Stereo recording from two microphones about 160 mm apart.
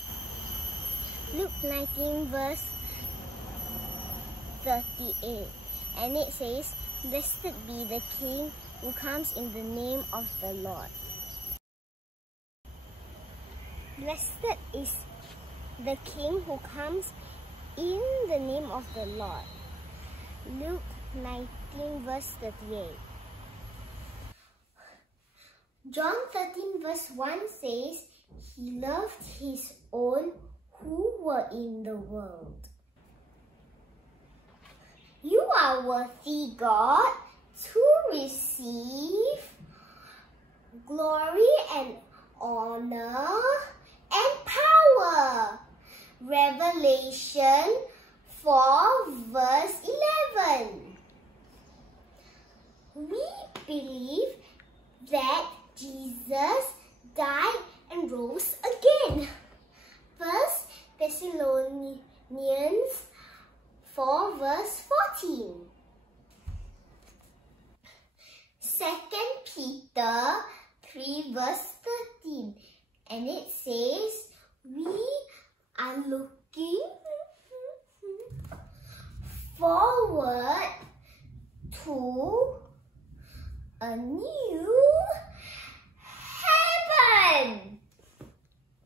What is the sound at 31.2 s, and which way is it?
A woman's voice, 40° right (ahead or behind).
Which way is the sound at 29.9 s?
10° right (ahead or behind).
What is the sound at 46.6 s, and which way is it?
A child's voice, 15° right (ahead or behind).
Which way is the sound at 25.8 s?
15° right (ahead or behind).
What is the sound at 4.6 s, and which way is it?
Speech, 10° right (ahead or behind).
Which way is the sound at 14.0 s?
10° right (ahead or behind).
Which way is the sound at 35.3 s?
10° right (ahead or behind).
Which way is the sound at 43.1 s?
15° right (ahead or behind).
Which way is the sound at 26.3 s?
40° right (ahead or behind).